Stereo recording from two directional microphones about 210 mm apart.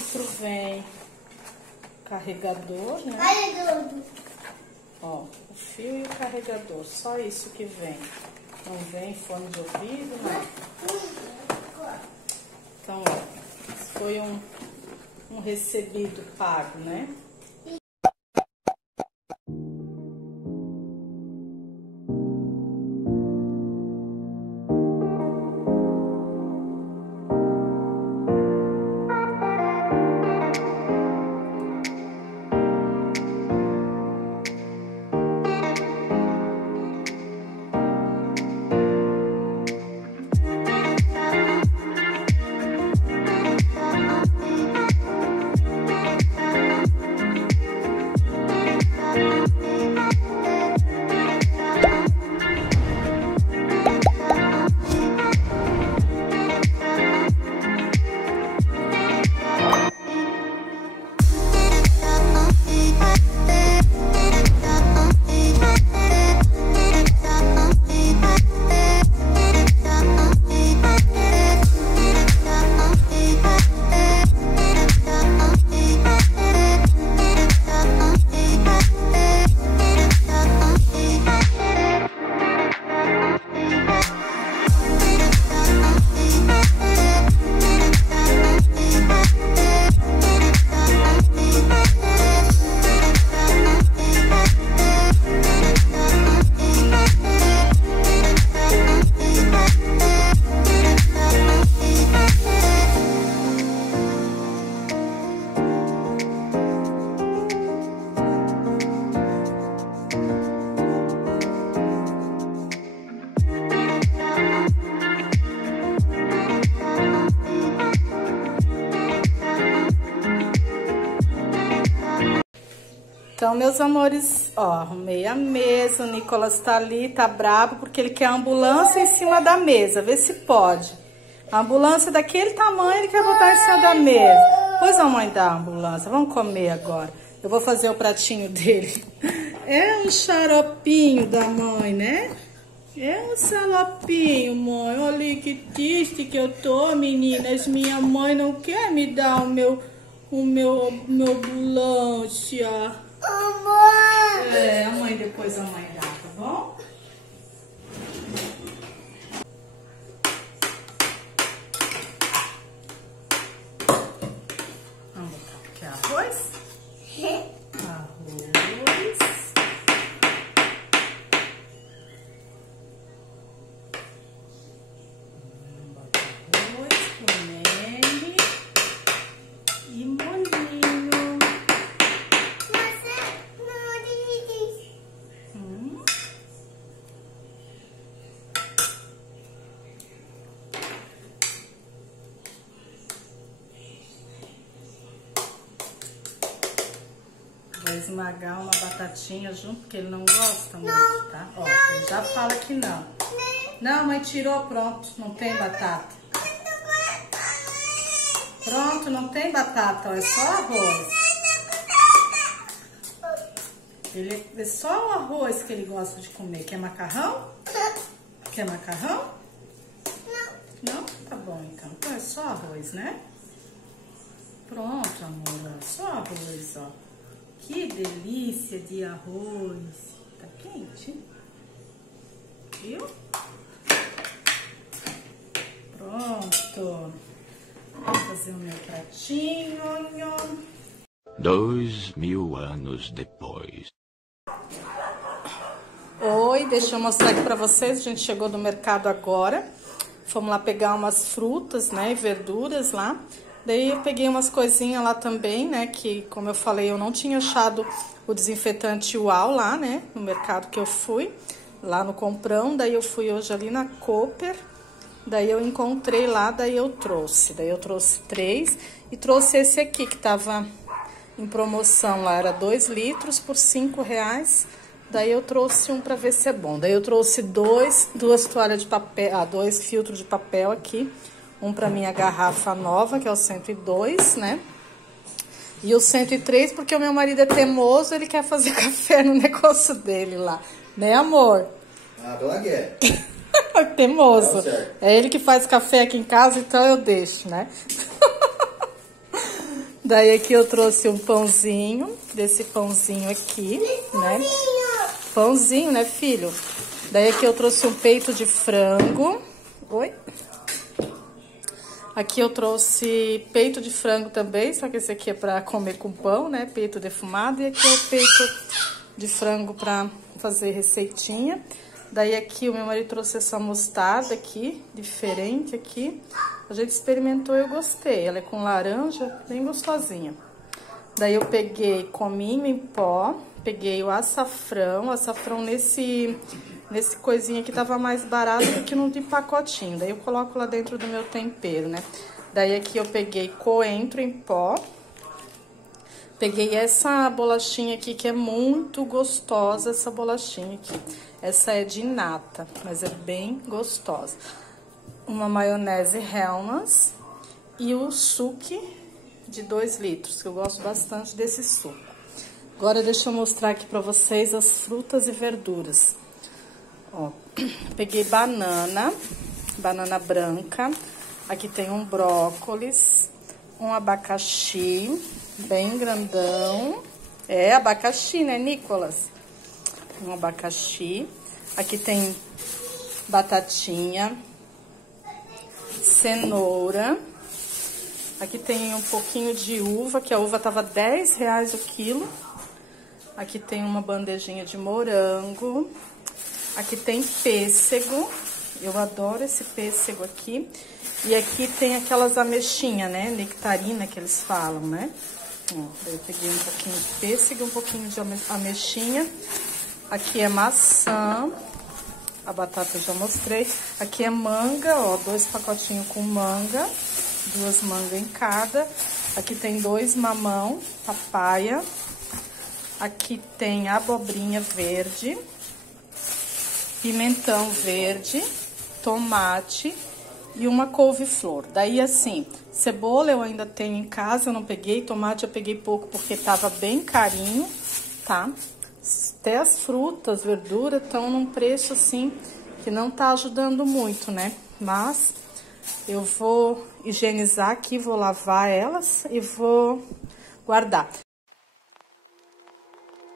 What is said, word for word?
Dentro vem carregador, né? Carregador. Ó, o fio e o carregador, só isso que vem. Não vem fone de ouvido, não. Então, ó, foi um, um recebido pago, né? Então, meus amores, ó, arrumei a mesa, o Nicolas tá ali, tá bravo, porque ele quer a ambulância em cima da mesa, vê se pode. A ambulância daquele tamanho ele quer botar em cima da mesa. Pois a mãe da ambulância, vamos comer agora. Eu vou fazer o pratinho dele. É um xaropinho da mãe, né? É um salopinho, mãe. Olha que triste que eu tô, meninas. Minha mãe não quer me dar o meu, o meu, meu ambulância. Mãe. É, a mãe depois a mãe dá, tá bom? Vamos botar aqui arroz. Arroz. Vamos botar arroz com mel e molhinho. Vou esmagar uma batatinha junto, porque ele não gosta muito, tá? Ó, ele já fala que não. Não, mãe tirou, pronto, não tem batata. Pronto, não tem batata, ó, é só arroz. Ele, é só o arroz que ele gosta de comer. Quer macarrão? Quer macarrão? Não. Não? Tá bom, então. Então é só arroz, né? Pronto, amor, ó, só arroz, ó. Que delícia de arroz. Tá quente? Viu? Pronto. Vou fazer o meu pratinho. Dois mil anos depois. Oi, deixa eu mostrar aqui pra vocês. A gente chegou no mercado agora. Fomos lá pegar umas frutas, né, e verduras lá. Daí eu peguei umas coisinhas lá também, né, que, como eu falei, eu não tinha achado o desinfetante Uau lá, né, no mercado que eu fui, lá no Comprão. Daí eu fui hoje ali na Cooper, daí eu encontrei lá, daí eu trouxe. Daí eu trouxe três e trouxe esse aqui, que tava em promoção lá, era dois litros por cinco reais. Daí eu trouxe um pra ver se é bom. Daí eu trouxe dois, duas toalhas de papel, ah, dois filtros de papel aqui. Um pra minha garrafa nova, que é o cento e dois, né? E o cento e três, porque o meu marido é teimoso, ele quer fazer café no negócio dele lá. Né, amor? Ah, pela guerra. Teimoso. É, é ele que faz café aqui em casa, então eu deixo, né? Daí aqui eu trouxe um pãozinho, desse pãozinho aqui, né? Pãozinho, né, filho? Daí aqui eu trouxe um peito de frango. Oi? Aqui eu trouxe peito de frango também, só que esse aqui é pra comer com pão, né? Peito defumado. E aqui é o peito de frango pra fazer receitinha. Daí aqui o meu marido trouxe essa mostarda aqui, diferente aqui. A gente experimentou e eu gostei. Ela é com laranja, bem gostosinha. Daí eu peguei cominho em pó, peguei o açafrão. O açafrão nesse, nesse coisinha aqui tava mais barato do que no de pacotinho. Daí eu coloco lá dentro do meu tempero, né? Daí aqui eu peguei coentro em pó. Peguei essa bolachinha aqui, que é muito gostosa, essa bolachinha aqui. Essa é de nata, mas é bem gostosa. Uma maionese Hellmann's e o suco de dois litros, que eu gosto bastante desse suco. Agora deixa eu mostrar aqui pra vocês as frutas e verduras. Ó, peguei banana, banana branca. Aqui tem um brócolis, um abacaxi, bem grandão. É, abacaxi, né, Nicolas? Um abacaxi. Aqui tem batatinha, cenoura. Aqui tem um pouquinho de uva, que a uva tava dez reais o quilo. Aqui tem uma bandejinha de morango. Aqui tem pêssego. Eu adoro esse pêssego aqui. E aqui tem aquelas ameixinhas, né? Nectarina que eles falam, né? Ó, eu peguei um pouquinho de pêssego e um pouquinho de ameixinha. Aqui é maçã. A batata eu já mostrei. Aqui é manga, ó, dois pacotinhos com manga. Duas mangas em cada. Aqui tem dois mamão, papaya. Aqui tem abobrinha verde. Pimentão verde. Tomate. E uma couve-flor. Daí, assim, cebola eu ainda tenho em casa, eu não peguei. Tomate eu peguei pouco porque tava bem carinho, tá? Até as frutas, verduras estão num preço, assim, que não tá ajudando muito, né? Mas eu vou higienizar aqui, vou lavar elas e vou guardar.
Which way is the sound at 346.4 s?
Centre (ahead or behind).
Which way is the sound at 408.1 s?
Centre (ahead or behind).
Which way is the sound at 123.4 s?
Centre (ahead or behind).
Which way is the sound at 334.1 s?
5° left (ahead or behind).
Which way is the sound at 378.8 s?
10° right (ahead or behind).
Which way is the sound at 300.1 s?
10° right (ahead or behind).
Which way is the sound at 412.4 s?
5° right (ahead or behind).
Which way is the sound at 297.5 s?
15° right (ahead or behind).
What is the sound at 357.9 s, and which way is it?
A woman's voice, centre (ahead or behind).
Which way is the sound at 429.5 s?
5° right (ahead or behind).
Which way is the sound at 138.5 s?
35° right (ahead or behind).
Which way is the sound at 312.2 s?
Centre (ahead or behind).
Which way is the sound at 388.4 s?
10° right (ahead or behind).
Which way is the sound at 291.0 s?
20° right (ahead or behind).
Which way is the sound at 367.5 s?
Centre (ahead or behind).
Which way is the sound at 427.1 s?
Centre (ahead or behind).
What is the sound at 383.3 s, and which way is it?
Speech, 10° right (ahead or behind).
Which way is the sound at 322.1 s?
5° left (ahead or behind).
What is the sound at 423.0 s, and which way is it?
Speech, centre (ahead or behind).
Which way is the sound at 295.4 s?
20° right (ahead or behind).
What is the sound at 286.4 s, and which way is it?
Speech, centre (ahead or behind).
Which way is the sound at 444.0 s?
5° right (ahead or behind).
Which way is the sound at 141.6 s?
45° right (ahead or behind).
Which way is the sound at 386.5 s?
10° right (ahead or behind).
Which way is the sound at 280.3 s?
5° right (ahead or behind).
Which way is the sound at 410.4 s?
Centre (ahead or behind).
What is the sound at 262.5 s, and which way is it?
Speech, centre (ahead or behind).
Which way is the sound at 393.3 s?
5° right (ahead or behind).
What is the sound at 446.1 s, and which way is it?
A woman's voice, centre (ahead or behind).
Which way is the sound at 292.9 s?
25° right (ahead or behind).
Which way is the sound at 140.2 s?
90° right.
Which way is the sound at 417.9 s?
Centre (ahead or behind).